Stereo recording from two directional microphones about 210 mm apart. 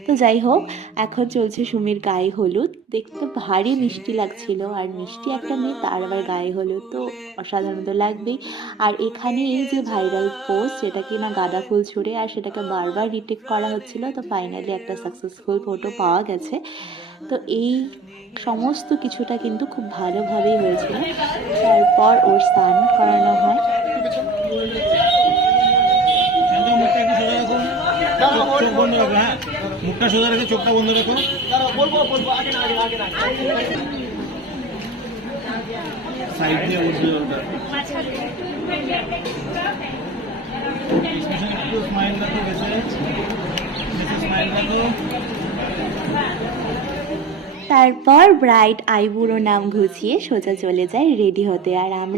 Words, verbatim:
তো যাই হোক, এখন চলছে সুমির গায়ে হলুদ। দেখতে ভারী মিষ্টি লাগছিল, আর মিষ্টি একটা মেয়ে তার আবার গায়ে হলুদ তো অসাধারণ তো লাগবেই। আর এখানে এই যে ভাইরাল পোস্ট, যেটা কি না গাঁদা ফুল ছুঁড়ে, আর সেটাকে বারবার রিটেক করা হচ্ছিল, তো ফাইনালি একটা সাকসেসফুল ফটো পাওয়া গেছে। তো এই সমস্ত কিছুটা কিন্তু খুব ভালোভাবেই হয়েছিল। তারপর ওর স্নান করানো হয়। মুখটা সোজা রেখে চোখটা বন্ধ রেখো। সাইড দিয়ে বসে ওটা স্মাইল রাখো, বেশি স্মাইল রাখো। তারপর ব্রাইড আইবুড়ো নাম ঘুচিয়ে সোজা চলে যায় রেডি হতে। আর আমরা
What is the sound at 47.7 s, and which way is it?
A woman's voice, 45° right (ahead or behind).